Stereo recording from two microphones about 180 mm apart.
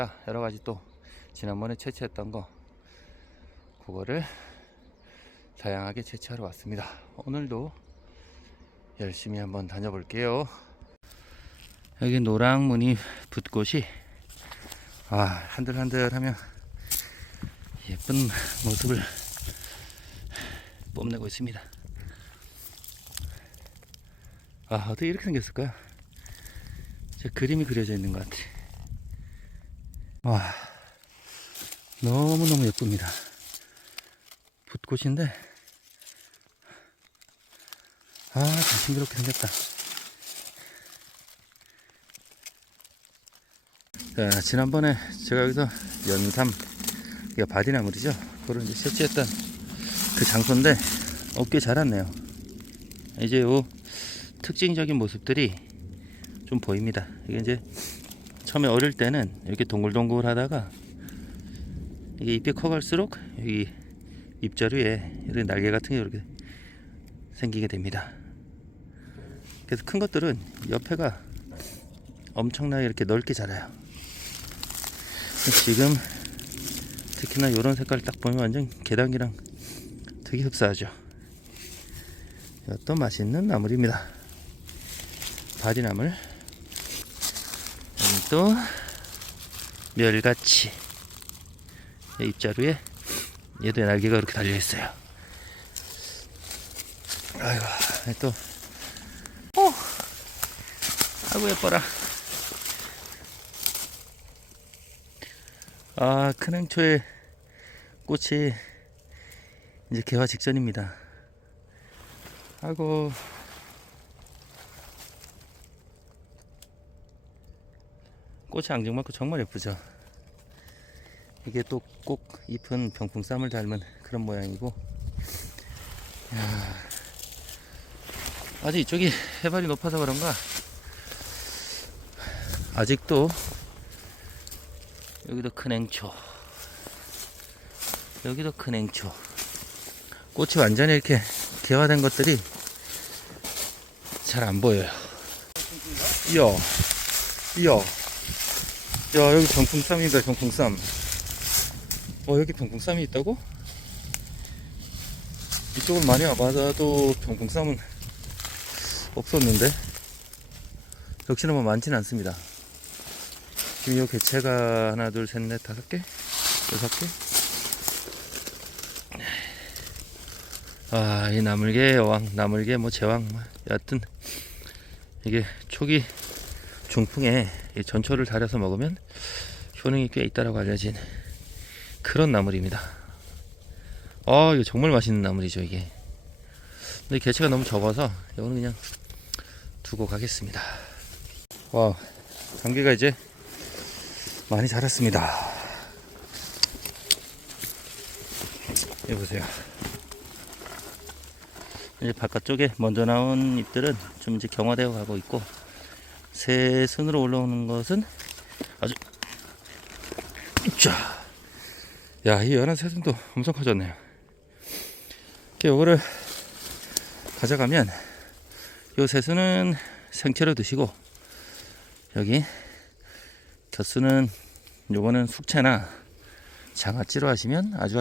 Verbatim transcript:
여러가지 또 지난번에 채취했던 거 그거를 다양하게 채취하러 왔습니다. 오늘도 열심히 한번 다녀볼게요. 여기 노랑무늬 붓꽃이 아 한들한들하면 예쁜 모습을 뽐내고 있습니다. 아 어떻게 이렇게 생겼을까요? 제 그림이 그려져 있는 것 같아. 와 너무너무 예쁩니다. 붓꽃인데 아 참 싱그럽게 생겼다. 자, 지난번에 제가 여기서 연삼, 이거 바디나물이죠. 그걸 이제 채취했던 그 장소인데, 어, 꽤 자랐네요. 이제 요 특징적인 모습들이 좀 보입니다. 이게 이제 처음에 어릴 때는 이렇게 동글동글 하다가 이게 잎이 커갈수록 여기 잎자루에 이런 날개 같은 게 이렇게 생기게 됩니다. 그래서 큰 것들은 옆에가 엄청나게 이렇게 넓게 자라요. 지금 특히나 이런 색깔 딱 보면 완전 게당기랑 되게 흡사하죠. 이것도 맛있는 나물입니다. 바디나물. 여기 또 멸가치. 잎자루에 얘도 날개가 이렇게 달려있어요. 아이고 또 오! 아이고 예뻐라. 아, 큰 행초의 꽃이 이제 개화 직전입니다. 아이고. 꽃이 앙증맞고 정말 예쁘죠. 이게 또 꼭 잎은 병풍쌈을 닮은 그런 모양이고. 이야. 아직 이쪽이 해발이 높아서 그런가 아직도 여기도 큰 행초, 여기도 큰 행초. 꽃이 완전히 이렇게 개화된 것들이 잘 안 보여요. 이야, 이야, 야 여기 병풍쌈입니다. 병풍쌈. 어 여기 병풍쌈이 있다고? 이쪽은 많이 와봐도 병풍쌈은 없었는데 역시나 뭐 많지는 않습니다. 지금 이 개체가 하나, 둘, 셋, 넷, 다섯 개, 여섯 개. 아, 이 나물개 여왕, 나물개 뭐 제왕, 여하튼 이게 초기 중풍에 이 전초를 달여서 먹으면 효능이 꽤 있다라고 알려진 그런 나물입니다. 아, 이거 정말 맛있는 나물이죠 이게. 근데 개체가 너무 적어서 이거는 그냥 두고 가겠습니다. 와, 단계가 이제 많이 자랐습니다. 여기 보세요. 이제 바깥쪽에 먼저 나온 잎들은 좀 이제 경화되어 가고 있고, 새 순으로 올라오는 것은 아주 자, 야, 이 연한 새순도 엄청 커졌네요. 이거를 가져가면 이 새순은 생채로 드시고, 여기 곁수는 요거는 숙채나 장아찌로 하시면 아주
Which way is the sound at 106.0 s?
10° left (ahead or behind).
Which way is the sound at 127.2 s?
35° left (ahead or behind).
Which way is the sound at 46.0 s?
15° left (ahead or behind).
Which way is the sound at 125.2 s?
15° left (ahead or behind).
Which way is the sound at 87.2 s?
Centre (ahead or behind).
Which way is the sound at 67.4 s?
10° left (ahead or behind).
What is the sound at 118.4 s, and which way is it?
Speech, 10° left (ahead or behind).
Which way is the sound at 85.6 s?
20° left (ahead or behind).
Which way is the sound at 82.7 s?
20° left (ahead or behind).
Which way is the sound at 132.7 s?
15° left (ahead or behind).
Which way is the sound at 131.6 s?
15° left (ahead or behind).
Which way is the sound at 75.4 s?
10° right (ahead or behind).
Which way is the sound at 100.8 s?
5° right (ahead or behind).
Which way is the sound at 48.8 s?
Centre (ahead or behind).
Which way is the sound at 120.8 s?
15° left (ahead or behind).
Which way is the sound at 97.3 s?
15° left (ahead or behind).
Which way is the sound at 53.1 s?
10° left (ahead or behind).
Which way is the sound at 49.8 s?
10° left (ahead or behind).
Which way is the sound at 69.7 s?
15° left (ahead or behind).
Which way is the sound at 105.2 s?
5° left (ahead or behind).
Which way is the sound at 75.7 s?
10° left (ahead or behind).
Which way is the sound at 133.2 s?
Centre (ahead or behind).